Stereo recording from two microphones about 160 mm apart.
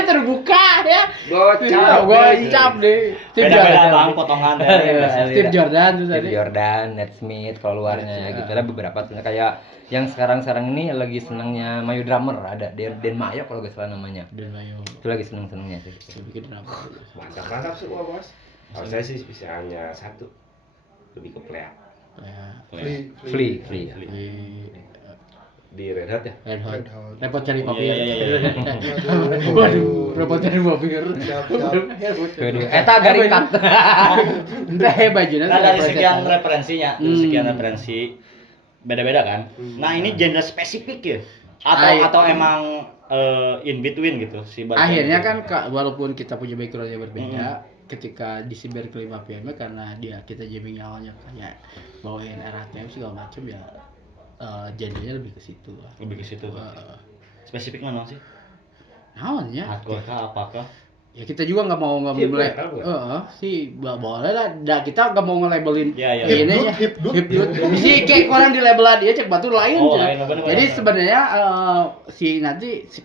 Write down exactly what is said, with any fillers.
terbuka ya. Gocap, gocap deh. Beda-beda bang potongan dari Steve Jordan tuh tadi. Steve Jordan, Nate Smith kalau luarnya gitu. Ada beberapa kayak yang sekarang-sekarang ini lagi senangnya Mayo Drummer, ada Den, Den Mayo kalau gak salah namanya. Den Mayo. Itu lagi seneng-senengnya sih. Bikin drummer. Mantap-mantap semua bos. Kalau saya sih bisa hanya satu. Lebih ke play. Free, free, free. Di Red Hot ya? Red Hot. Repot cari papir. Waduh, repot cari papir. Eta garing cut. Entah bajunya. Nah, dari sekian referensinya, dari sekian referensi beda-beda kan. Nah, ini genre spesifik ya? Atau atau emang in between gitu sih. Akhirnya kan walaupun kita punya background yang berbeda, ketika di Cyberclay Mafia karena dia kita jamming awalnya kayak bawain R H T M segala macam ya. Uh, jadinya lebih ke situ lah. Lebih ke situ. Uh, Spesifik mana sih? Naonnya? Hardcore kah apakah? Ya kita juga nggak mau nggak mau mulai. Heeh, sih boleh lah. Dah kita nggak mau nge-labelin ya, ya. Ini ya. Hip hip si kayak orang di label dia cek batu lain. Oh, lain jadi sebenarnya uh, si nanti si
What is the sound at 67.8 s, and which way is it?
Speech, 25° right (ahead or behind).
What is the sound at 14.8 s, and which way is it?
Speech, 40° left (ahead or behind).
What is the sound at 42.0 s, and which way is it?
Speech, 55° right (ahead or behind).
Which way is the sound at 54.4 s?
25° right (ahead or behind).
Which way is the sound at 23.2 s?
45° left (ahead or behind).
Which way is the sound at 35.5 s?
65° right (ahead or behind).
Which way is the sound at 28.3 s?
30° right (ahead or behind).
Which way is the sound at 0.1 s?
25° right (ahead or behind).